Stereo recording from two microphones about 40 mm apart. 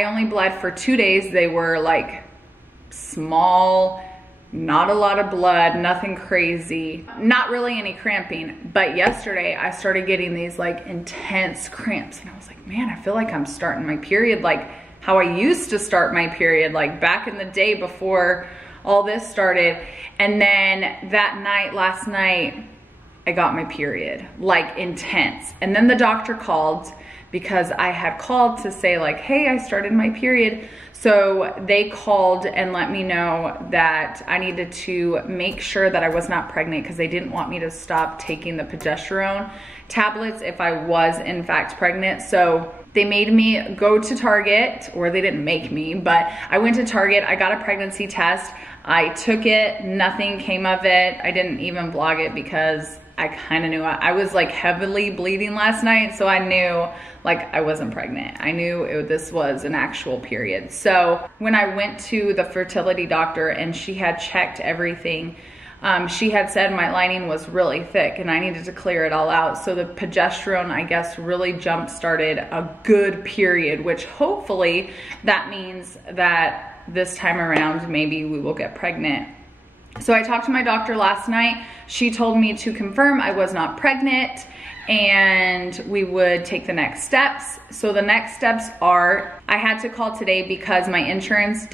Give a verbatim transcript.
I only bled for two days. They were like small, not a lot of blood, nothing crazy, not really any cramping. But yesterday I started getting these like intense cramps and I was like, man, I feel like I'm starting my period like how I used to start my period, like back in the day before all this started. And then that night, last night, I got my period, like intense. And then the doctor called because I had called to say like, hey, I started my period. So they called and let me know that I needed to make sure that I was not pregnant because they didn't want me to stop taking the progesterone tablets if I was in fact pregnant. So they made me go to Target, or they didn't make me, but I went to Target, I got a pregnancy test, I took it, nothing came of it. I didn't even vlog it because I kind of knew I, I was like heavily bleeding last night, so I knew like I wasn't pregnant. I knew it, this was an actual period. So when I went to the fertility doctor and she had checked everything, um, she had said my lining was really thick and I needed to clear it all out. So the progesterone, I guess, really jump started a good period, which hopefully that means that this time around maybe we will get pregnant. So I talked to my doctor last night. She told me to confirm I was not pregnant and we would take the next steps. So the next steps are, I had to call today because my insurance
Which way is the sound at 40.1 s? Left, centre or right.
Centre.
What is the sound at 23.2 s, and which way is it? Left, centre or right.
A woman's voice, centre.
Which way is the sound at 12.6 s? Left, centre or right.
Centre.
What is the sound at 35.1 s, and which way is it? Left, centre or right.
A woman's voice, centre.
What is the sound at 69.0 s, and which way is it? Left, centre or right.
A woman's voice, centre.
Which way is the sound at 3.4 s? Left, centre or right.
Centre.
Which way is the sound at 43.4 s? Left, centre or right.
Centre.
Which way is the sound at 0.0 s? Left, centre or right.
Centre.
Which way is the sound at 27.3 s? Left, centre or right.
Centre.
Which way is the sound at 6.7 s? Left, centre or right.
Centre.